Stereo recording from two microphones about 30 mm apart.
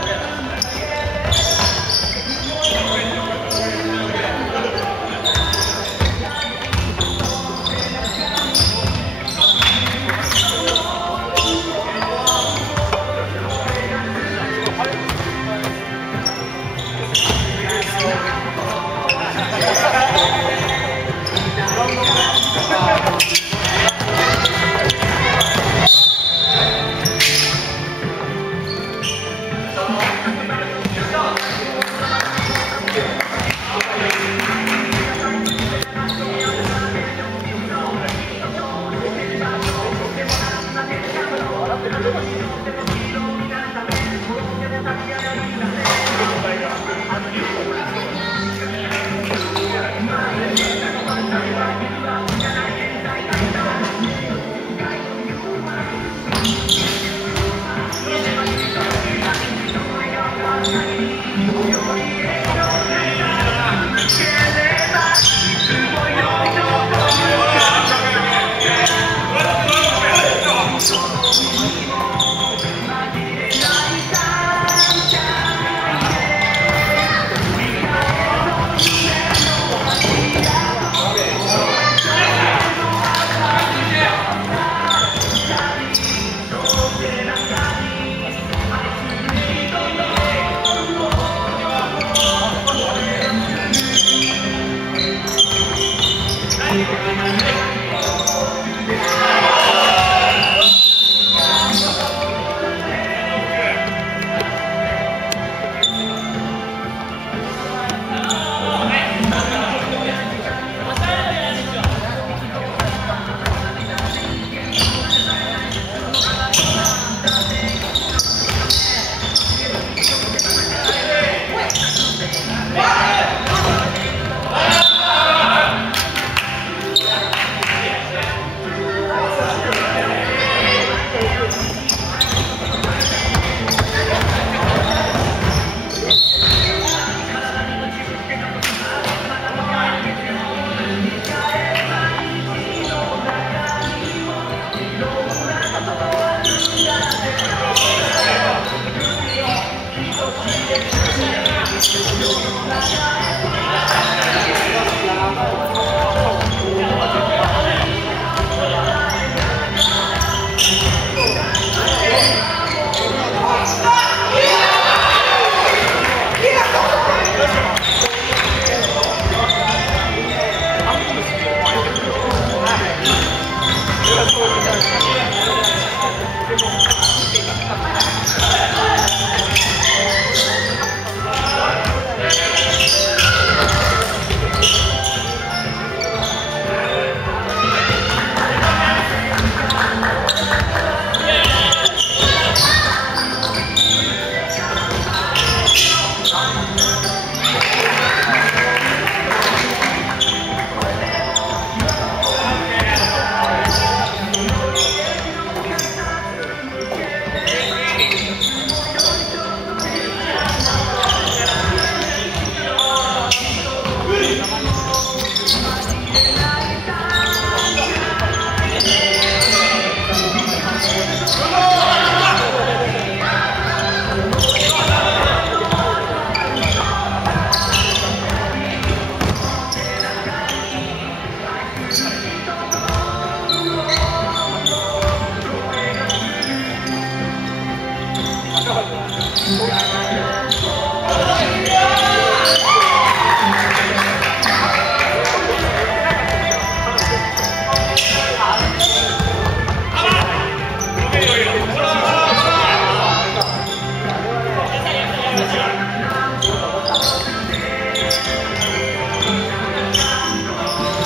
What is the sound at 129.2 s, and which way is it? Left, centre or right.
Basketball bounce, centre.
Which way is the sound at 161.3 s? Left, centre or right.
Centre.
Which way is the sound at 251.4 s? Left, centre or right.
Centre.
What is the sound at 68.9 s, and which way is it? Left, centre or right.
Basketball bounce, centre.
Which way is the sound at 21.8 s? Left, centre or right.
Centre.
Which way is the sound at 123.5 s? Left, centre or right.
Centre.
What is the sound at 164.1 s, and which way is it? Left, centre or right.
Crowd, centre.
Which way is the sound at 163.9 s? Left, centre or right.
Centre.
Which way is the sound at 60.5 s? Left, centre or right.
Centre.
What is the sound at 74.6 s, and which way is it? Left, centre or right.
Basketball bounce, centre.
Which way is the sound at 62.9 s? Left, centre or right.
Left.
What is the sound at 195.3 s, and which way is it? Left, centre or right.
Basketball bounce, centre.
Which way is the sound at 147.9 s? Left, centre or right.
Centre.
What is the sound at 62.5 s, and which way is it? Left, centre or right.
Basketball bounce, left.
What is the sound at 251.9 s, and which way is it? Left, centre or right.
Music, centre.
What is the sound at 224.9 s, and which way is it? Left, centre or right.
Basketball bounce, left.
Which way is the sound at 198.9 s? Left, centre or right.
Centre.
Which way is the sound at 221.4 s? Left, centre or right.
Centre.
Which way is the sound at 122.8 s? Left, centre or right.
Centre.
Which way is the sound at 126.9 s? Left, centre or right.
Centre.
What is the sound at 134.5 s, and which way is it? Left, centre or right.
Basketball bounce, centre.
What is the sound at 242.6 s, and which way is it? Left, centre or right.
Music, centre.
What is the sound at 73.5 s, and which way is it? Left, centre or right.
Music, centre.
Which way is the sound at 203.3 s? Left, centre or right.
Centre.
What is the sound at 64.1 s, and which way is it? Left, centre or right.
Basketball bounce, left.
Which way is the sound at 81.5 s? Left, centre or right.
Centre.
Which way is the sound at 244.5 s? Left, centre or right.
Centre.